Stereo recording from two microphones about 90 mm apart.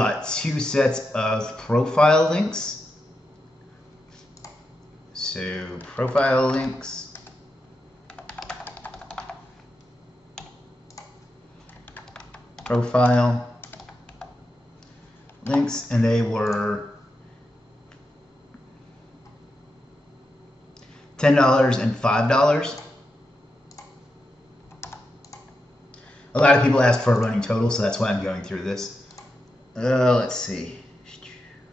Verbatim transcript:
uh, two sets of profile links. So profile links. Profile links, and they were ten dollars and five dollars. A lot of people ask for a running total, so that's why I'm going through this. Uh, let's see.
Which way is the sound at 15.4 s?
10° left (ahead or behind).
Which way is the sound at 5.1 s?
10° left (ahead or behind).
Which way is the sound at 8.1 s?
10° left (ahead or behind).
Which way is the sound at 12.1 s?
10° left (ahead or behind).